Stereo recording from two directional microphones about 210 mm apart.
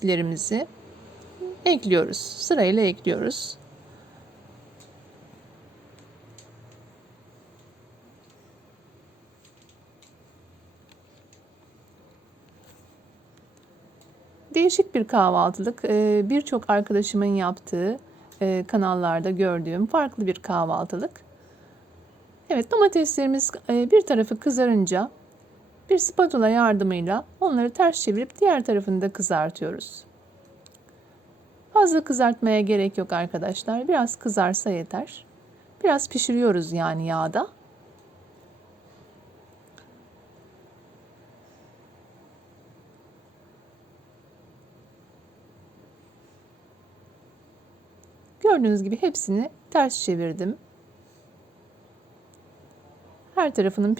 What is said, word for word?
iplerimizi ekliyoruz. Sırayla ekliyoruz. Değişik bir kahvaltılık. Birçok arkadaşımın yaptığı, kanallarda gördüğüm farklı bir kahvaltılık. Evet, domateslerimiz bir tarafı kızarınca bir spatula yardımıyla onları ters çevirip diğer tarafını da kızartıyoruz. Fazla kızartmaya gerek yok arkadaşlar. Biraz kızarsa yeter. Biraz pişiriyoruz yani yağda. Gördüğünüz gibi hepsini ters çevirdim. Her tarafının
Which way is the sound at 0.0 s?
20° right (ahead or behind).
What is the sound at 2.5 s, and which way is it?
A woman's voice, 20° right (ahead or behind).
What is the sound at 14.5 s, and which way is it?
A woman's voice, 10° right (ahead or behind).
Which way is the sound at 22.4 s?
10° right (ahead or behind).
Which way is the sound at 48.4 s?
10° right (ahead or behind).